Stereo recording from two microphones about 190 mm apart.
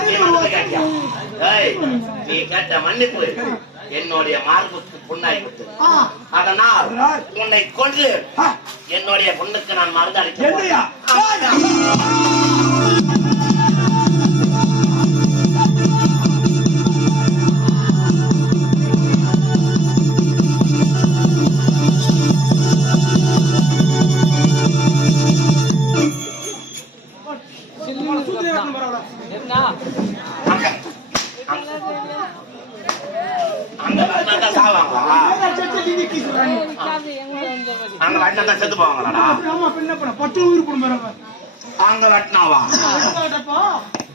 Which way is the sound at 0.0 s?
40° left (ahead or behind).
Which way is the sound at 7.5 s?
25° left (ahead or behind).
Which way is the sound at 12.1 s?
40° left (ahead or behind).